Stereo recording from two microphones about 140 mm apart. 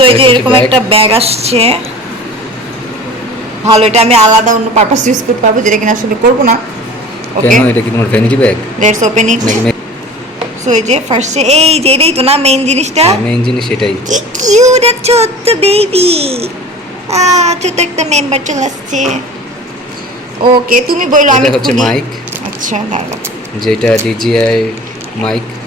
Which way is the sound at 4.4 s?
60° right (ahead or behind).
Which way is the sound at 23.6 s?
5° left (ahead or behind).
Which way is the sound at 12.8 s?
50° right (ahead or behind).